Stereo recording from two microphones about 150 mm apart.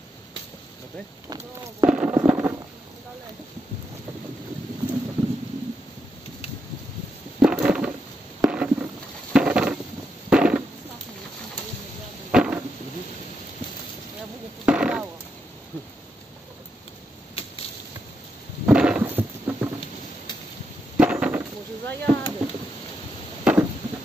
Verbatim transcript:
Dobre? No, dalej. Ja mu nie podobało. Może zajadę.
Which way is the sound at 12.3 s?
5° right (ahead or behind).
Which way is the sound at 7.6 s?
5° right (ahead or behind).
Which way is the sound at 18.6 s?
5° right (ahead or behind).